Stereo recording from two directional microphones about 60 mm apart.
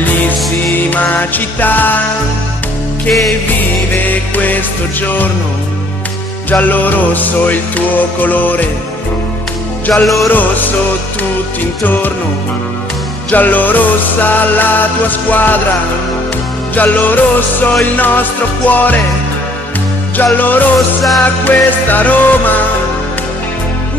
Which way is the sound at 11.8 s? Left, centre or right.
Left.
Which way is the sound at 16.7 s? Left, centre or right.
Left.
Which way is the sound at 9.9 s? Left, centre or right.
Centre.